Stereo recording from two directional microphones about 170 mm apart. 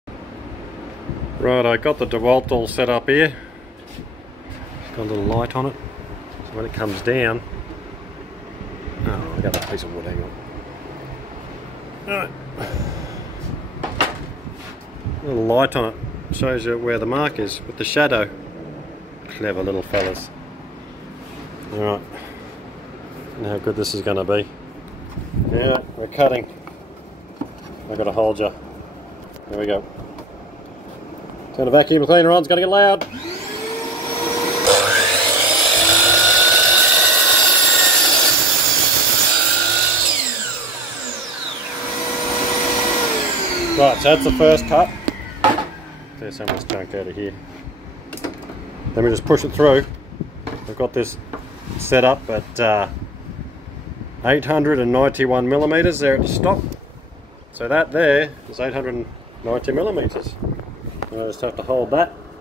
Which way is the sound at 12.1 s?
20° right (ahead or behind).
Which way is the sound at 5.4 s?
10° right (ahead or behind).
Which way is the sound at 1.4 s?
5° right (ahead or behind).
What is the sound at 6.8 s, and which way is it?
Speech, 10° right (ahead or behind).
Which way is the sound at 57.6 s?
10° right (ahead or behind).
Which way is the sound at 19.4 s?
10° right (ahead or behind).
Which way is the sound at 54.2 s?
10° right (ahead or behind).